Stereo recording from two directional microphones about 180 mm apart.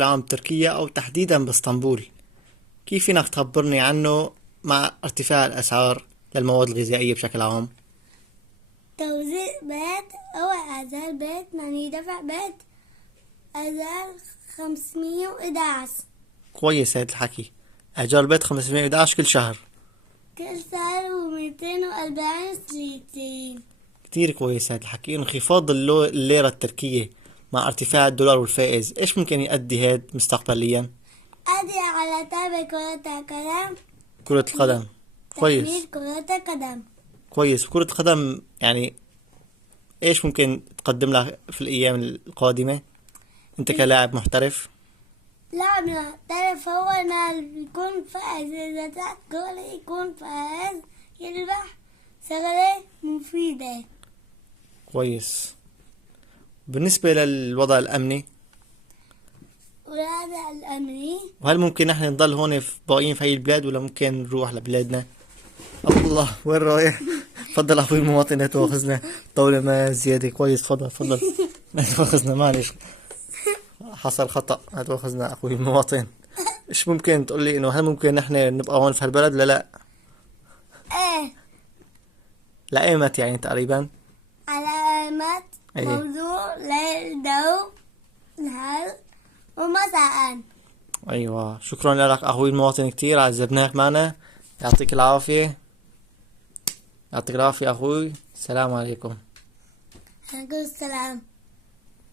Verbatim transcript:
عام تركيا أو تحديدا باسطنبول، كيف فينك تخبرني عنه مع ارتفاع الأسعار للمواد الغذائية بشكل عام؟ توزيع بيت أو أزال بيت معني دفع بيت أزال خمسمية وإحدى عشر. كويس هاد الحكي. أجار البيت خمسمية وإحدى عشر كل شهر كل شهر ومئتين وأربعين وثلاثين. كتير كويس هاد الحكي. انخفاض الليرة التركية مع ارتفاع الدولار والفائز إيش ممكن يؤدي هاد مستقبليا؟ أدي على تابع كرة القدم. كرة القدم كويس. كرة القدم كويس. كرة القدم يعني إيش ممكن تقدم لها في الأيام القادمة أنت كلاعب محترف؟ لاعب محترف هو ما يكون فائز، إذا تحت جول يكون فائز يربح شغلة مفيدة. كويس. بالنسبة للوضع الأمني والوضع الأمني وهل ممكن نحن نضل هون في باقيين في هاي البلاد ولا ممكن نروح لبلادنا؟ الله وين رايح؟ تفضل أخوي المواطن لا تواخذنا طولة ما زيادة. كويس تفضل تفضل لا تواخذنا معلش حصل خطأ لا تواخذنا أخوي المواطن. إيش ممكن تقول لي إنه هل ممكن نحن نبقى هون في هالبلد ولا لا؟ إيه. لأيمت يعني تقريبا؟ على أيمت أيه. موضوع ليل دو نهار ومساء. أيوة شكرا لك أخوي المواطن كتير عذبناك معنا. يعطيك العافية. يعطيك العافية أخوي. السلام عليكم. عليكم السلام.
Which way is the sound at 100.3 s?
20° right (ahead or behind).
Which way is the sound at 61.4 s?
35° right (ahead or behind).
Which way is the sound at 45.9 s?
25° right (ahead or behind).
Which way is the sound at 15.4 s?
25° right (ahead or behind).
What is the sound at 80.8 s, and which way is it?
Babbling, 10° right (ahead or behind).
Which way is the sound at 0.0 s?
45° right (ahead or behind).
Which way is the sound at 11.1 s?
25° right (ahead or behind).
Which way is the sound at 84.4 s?
15° right (ahead or behind).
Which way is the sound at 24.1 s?
35° right (ahead or behind).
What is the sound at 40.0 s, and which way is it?
Speech, 35° right (ahead or behind).